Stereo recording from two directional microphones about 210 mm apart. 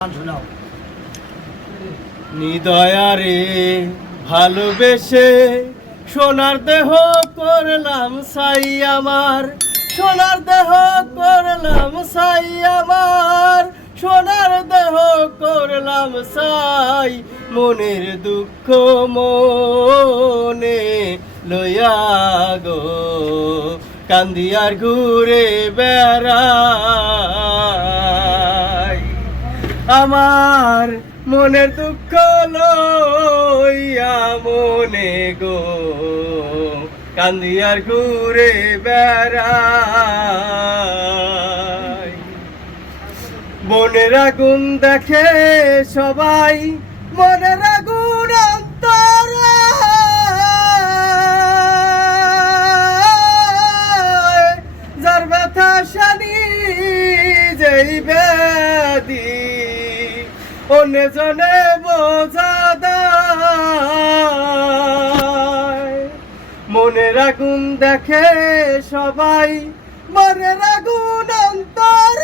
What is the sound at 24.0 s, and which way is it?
Mantra, centre (ahead or behind).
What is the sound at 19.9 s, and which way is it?
Music, 5° right (ahead or behind).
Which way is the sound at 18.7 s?
Centre (ahead or behind).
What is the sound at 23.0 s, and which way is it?
Music, centre (ahead or behind).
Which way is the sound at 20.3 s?
Centre (ahead or behind).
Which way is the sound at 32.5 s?
10° right (ahead or behind).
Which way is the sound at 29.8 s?
10° right (ahead or behind).